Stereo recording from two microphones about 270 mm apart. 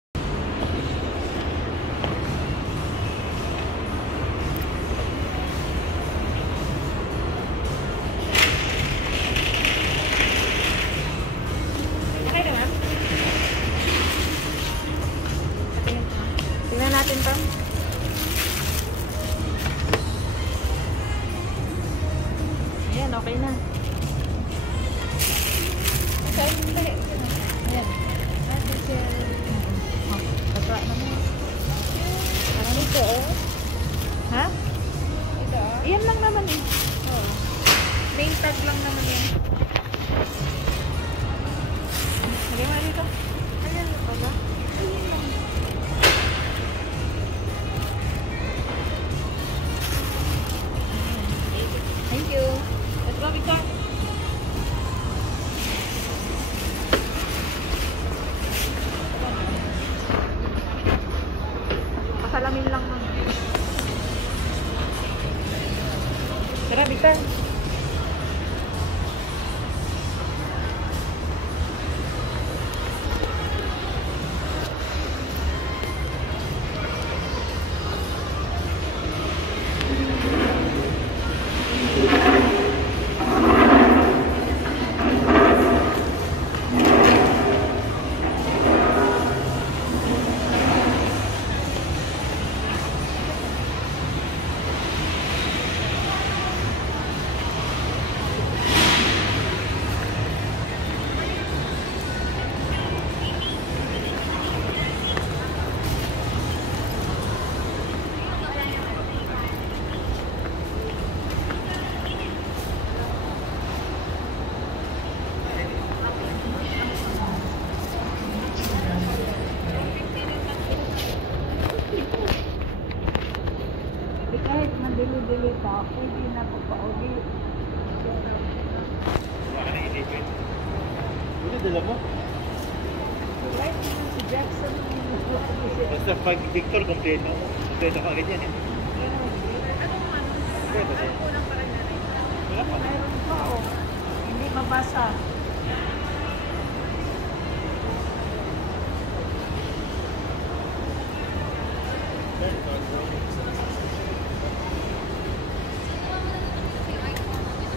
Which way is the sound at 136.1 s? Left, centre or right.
Right.